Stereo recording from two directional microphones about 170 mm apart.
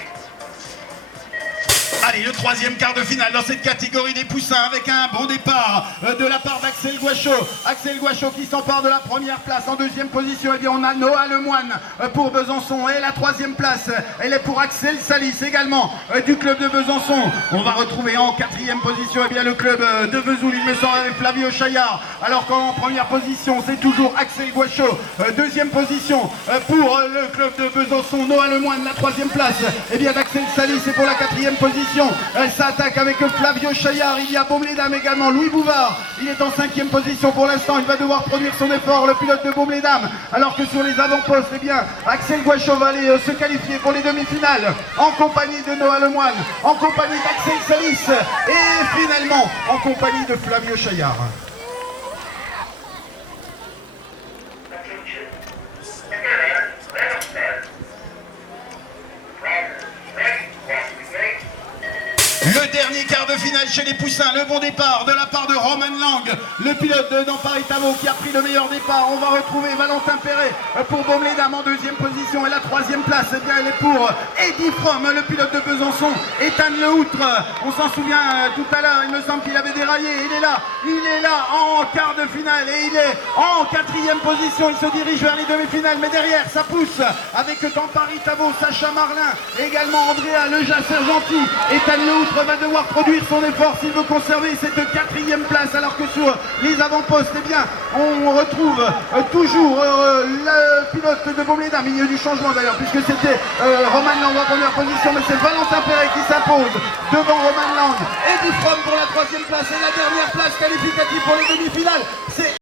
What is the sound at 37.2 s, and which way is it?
A man's voice, 5° left (ahead or behind).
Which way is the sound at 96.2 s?
10° left (ahead or behind).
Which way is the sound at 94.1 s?
10° left (ahead or behind).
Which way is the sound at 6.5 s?
25° left (ahead or behind).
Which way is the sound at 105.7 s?
5° right (ahead or behind).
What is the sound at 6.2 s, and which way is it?
Speech, 45° left (ahead or behind).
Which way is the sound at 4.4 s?
25° left (ahead or behind).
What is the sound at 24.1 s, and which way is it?
A man's voice, 15° left (ahead or behind).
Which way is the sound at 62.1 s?
Centre (ahead or behind).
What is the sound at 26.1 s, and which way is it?
Speech, 35° left (ahead or behind).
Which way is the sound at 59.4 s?
Centre (ahead or behind).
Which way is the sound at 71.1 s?
15° left (ahead or behind).